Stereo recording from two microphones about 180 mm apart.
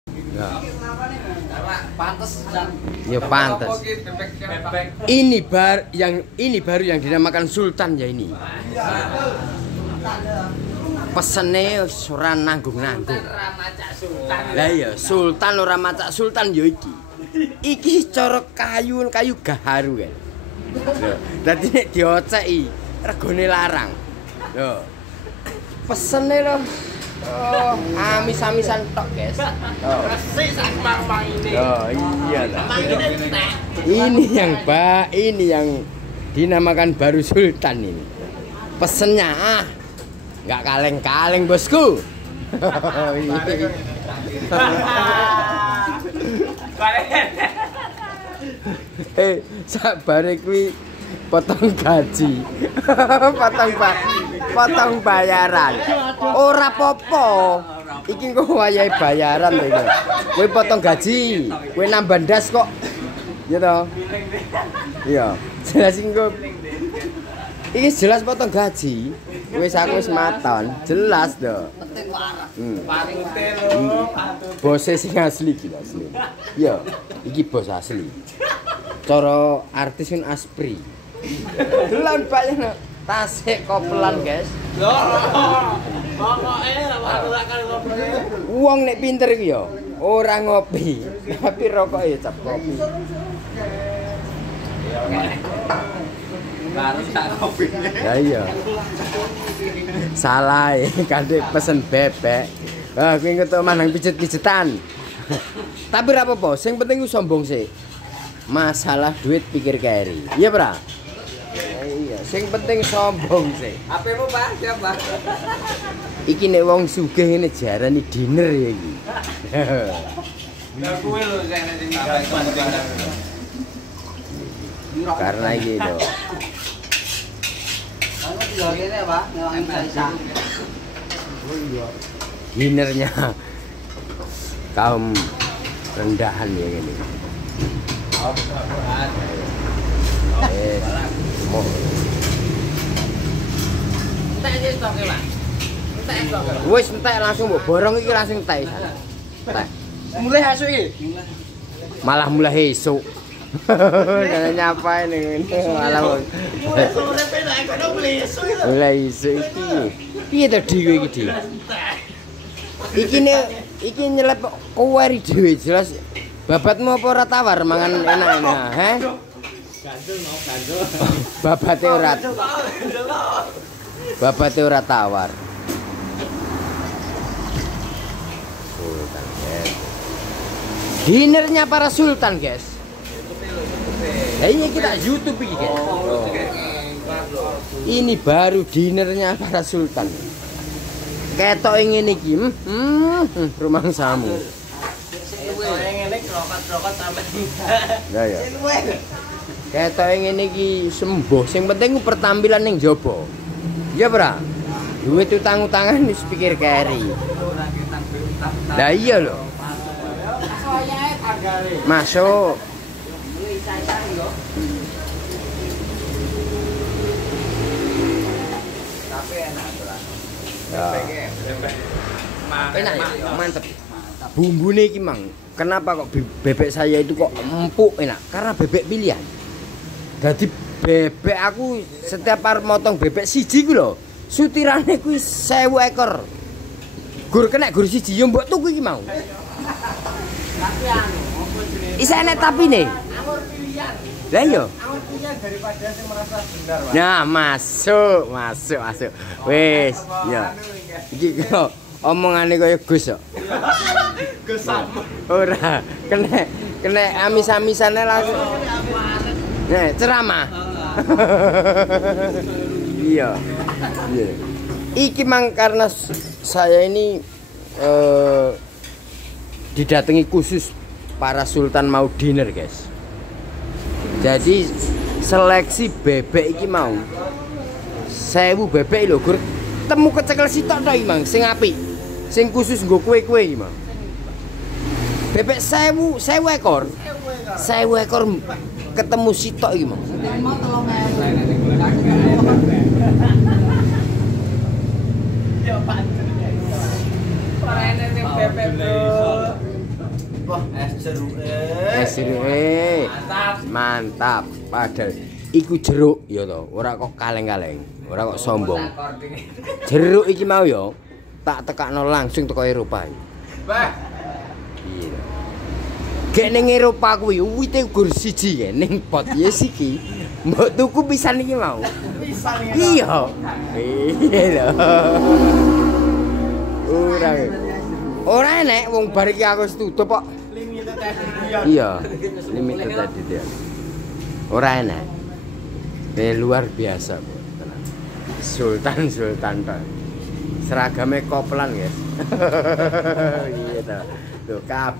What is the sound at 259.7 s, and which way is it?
Speech, 20° left (ahead or behind).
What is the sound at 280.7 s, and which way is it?
Speech, 30° left (ahead or behind).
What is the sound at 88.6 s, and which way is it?
A man's voice, 30° left (ahead or behind).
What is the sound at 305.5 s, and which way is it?
A man's voice, 20° left (ahead or behind).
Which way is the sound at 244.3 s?
10° left (ahead or behind).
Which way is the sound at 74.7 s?
15° left (ahead or behind).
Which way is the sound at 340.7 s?
10° left (ahead or behind).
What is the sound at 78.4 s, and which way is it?
Speech, 45° left (ahead or behind).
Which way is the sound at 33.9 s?
20° left (ahead or behind).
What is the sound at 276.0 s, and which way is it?
Speech, 15° left (ahead or behind).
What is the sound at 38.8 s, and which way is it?
Speech, 40° left (ahead or behind).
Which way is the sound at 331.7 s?
15° left (ahead or behind).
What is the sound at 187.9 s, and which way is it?
Speech, 20° left (ahead or behind).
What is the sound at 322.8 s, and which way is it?
Speech, 15° left (ahead or behind).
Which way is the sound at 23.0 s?
25° left (ahead or behind).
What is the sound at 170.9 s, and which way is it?
Speech, 25° left (ahead or behind).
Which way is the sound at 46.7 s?
Centre (ahead or behind).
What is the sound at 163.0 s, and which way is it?
Speech, 20° left (ahead or behind).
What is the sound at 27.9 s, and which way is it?
A woman's voice, 5° left (ahead or behind).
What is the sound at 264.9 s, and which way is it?
Speech, 15° left (ahead or behind).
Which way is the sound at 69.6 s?
30° left (ahead or behind).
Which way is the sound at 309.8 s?
15° left (ahead or behind).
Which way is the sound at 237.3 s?
20° left (ahead or behind).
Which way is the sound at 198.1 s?
25° left (ahead or behind).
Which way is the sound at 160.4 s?
30° left (ahead or behind).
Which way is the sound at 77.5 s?
25° left (ahead or behind).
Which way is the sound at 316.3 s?
15° left (ahead or behind).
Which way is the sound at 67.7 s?
30° left (ahead or behind).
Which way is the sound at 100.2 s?
20° left (ahead or behind).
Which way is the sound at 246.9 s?
10° left (ahead or behind).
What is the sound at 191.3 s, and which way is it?
Speech, 15° left (ahead or behind).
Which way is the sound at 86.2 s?
30° left (ahead or behind).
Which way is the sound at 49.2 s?
25° left (ahead or behind).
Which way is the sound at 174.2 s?
25° left (ahead or behind).